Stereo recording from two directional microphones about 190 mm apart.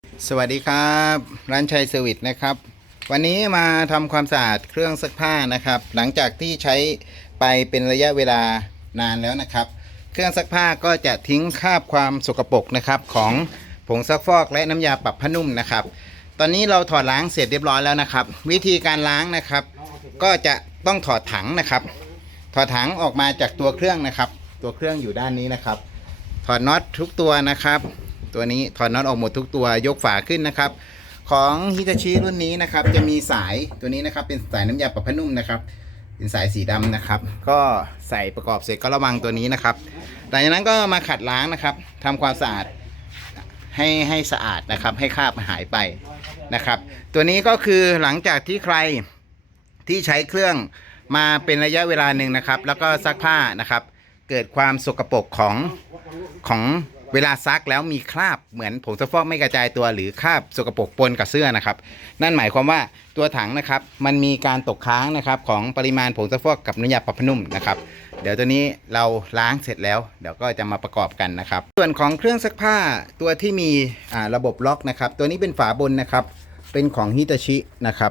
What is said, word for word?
สวัสดีครับร้านชัยเซอร์วิสนะครับวันนี้มาทำความสะอาดเครื่องซักผ้านะครับหลังจากที่ใช้ไปเป็นระยะเวลานานแล้วนะครับเครื่องซักผ้าก็จะทิ้งคราบความสกปรกนะครับของผงซักฟอกและน้ำยาปรับผ้านุ่มนะครับตอนนี้เราถอดล้างเสร็จเรียบร้อยแล้วนะครับวิธีการล้างนะครับก็จะต้องถอดถังนะครับถอดถังออกมาจากตัวเครื่องนะครับตัวเครื่องอยู่ด้านนี้นะครับถอดน็อตทุกตัวนะครับตัวนี้ถอดน็อตออกหมดทุกตัวยกฝาขึ้นนะครับของฮิตาชิรุ่นนี้นะครับจะมีสายตัวนี้นะครับเป็นสายน้ำยาปรับผ้านุ่มนะครับเป็นสายสีดำนะครับก็ใส่ประกอบเสร็จก็ระวังตัวนี้นะครับหลังจากนั้นก็มาขัดล้างนะครับทำความสะอาดให้ให้สะอาดนะครับให้คราบหายไปนะครับตัวนี้ก็คือหลังจากที่ใครที่ใช้เครื่องมาเป็นระยะเวลาหนึ่งนะครับแล้วก็ซักผ้านะครับเกิดความสกปรกของของเวลาซักแล้วมีคราบเหมือนผงซักฟอกไม่กระจายตัวหรือคราบสกปรกปนกับเสื้อนะครับนั่นหมายความว่าตัวถังนะครับมันมีการตกค้างนะครับของปริมาณผงซักฟอกกับน้ำยาปรับผ้านุ่มนะครับเดี๋ยวตัวนี้เราล้างเสร็จแล้วเดี๋ยวก็จะมาประกอบกันนะครับส่วนของเครื่องซักผ้าตัวที่มีอ่าระบบล็อกนะครับตัวนี้เป็นฝาบนนะครับเป็นของฮิตาชินะครับ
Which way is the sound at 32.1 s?
35° right (ahead or behind).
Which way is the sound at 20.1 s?
Centre (ahead or behind).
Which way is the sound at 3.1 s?
20° left (ahead or behind).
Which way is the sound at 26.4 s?
5° left (ahead or behind).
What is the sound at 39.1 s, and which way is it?
A man's voice, 5° right (ahead or behind).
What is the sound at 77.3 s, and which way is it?
Speech, 25° left (ahead or behind).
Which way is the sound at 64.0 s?
25° left (ahead or behind).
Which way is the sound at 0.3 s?
Centre (ahead or behind).